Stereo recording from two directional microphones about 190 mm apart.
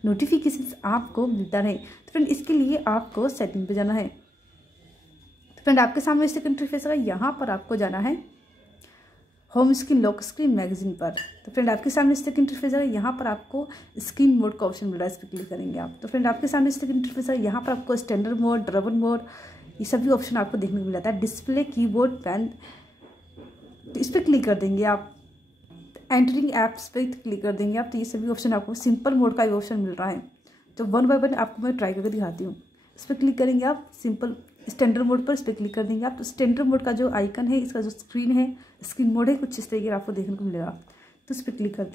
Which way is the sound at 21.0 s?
15° left (ahead or behind).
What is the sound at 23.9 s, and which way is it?
A woman's voice, 15° left (ahead or behind).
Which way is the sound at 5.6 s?
15° left (ahead or behind).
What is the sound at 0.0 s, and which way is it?
Speech, 15° left (ahead or behind).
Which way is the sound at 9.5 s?
20° left (ahead or behind).